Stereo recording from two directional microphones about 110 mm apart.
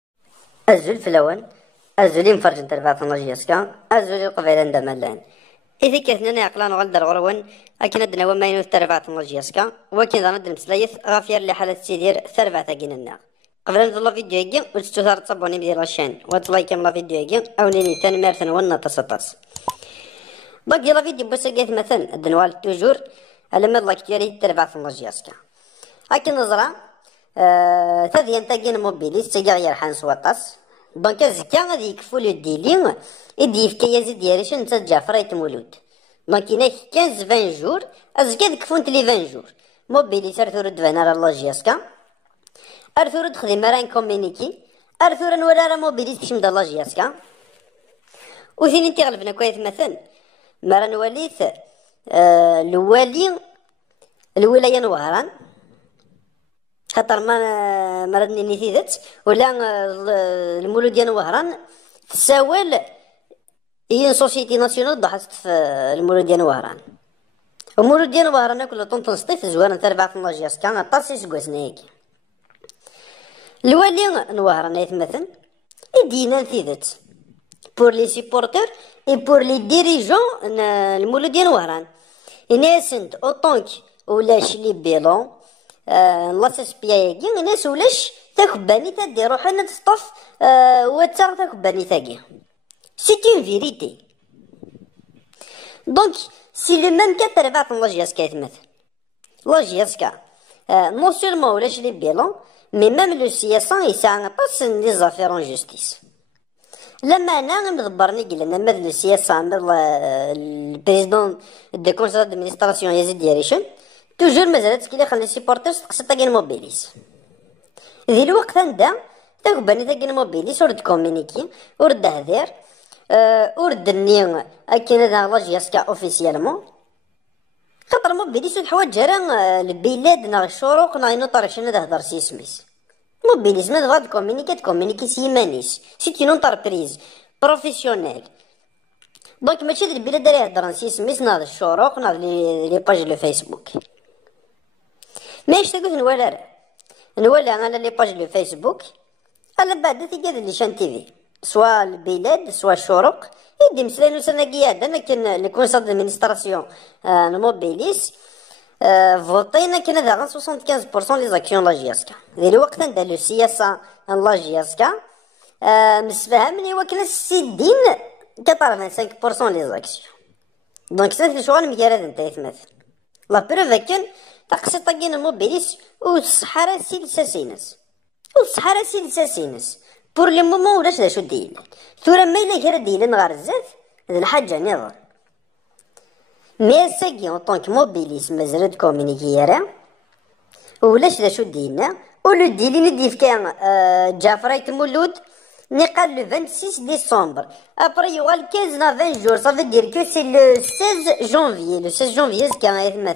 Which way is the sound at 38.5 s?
30° left (ahead or behind).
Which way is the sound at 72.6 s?
45° left (ahead or behind).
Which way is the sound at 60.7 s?
45° left (ahead or behind).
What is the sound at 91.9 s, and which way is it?
Speech, 45° left (ahead or behind).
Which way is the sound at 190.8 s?
30° left (ahead or behind).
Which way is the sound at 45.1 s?
30° left (ahead or behind).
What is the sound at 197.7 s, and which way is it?
A woman's voice, 65° left (ahead or behind).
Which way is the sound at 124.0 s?
40° left (ahead or behind).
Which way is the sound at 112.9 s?
45° left (ahead or behind).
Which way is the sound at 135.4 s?
40° left (ahead or behind).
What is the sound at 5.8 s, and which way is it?
Speech, 90° left.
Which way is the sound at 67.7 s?
35° left (ahead or behind).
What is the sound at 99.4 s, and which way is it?
A woman's voice, 40° left (ahead or behind).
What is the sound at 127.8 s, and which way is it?
A woman's voice, 30° left (ahead or behind).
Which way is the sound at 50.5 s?
50° left (ahead or behind).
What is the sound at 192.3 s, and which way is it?
A woman's voice, 20° left (ahead or behind).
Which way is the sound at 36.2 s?
60° left (ahead or behind).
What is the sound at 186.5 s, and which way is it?
A woman's voice, 35° left (ahead or behind).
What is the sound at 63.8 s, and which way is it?
A woman's voice, 50° left (ahead or behind).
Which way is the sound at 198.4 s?
45° left (ahead or behind).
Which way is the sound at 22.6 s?
55° left (ahead or behind).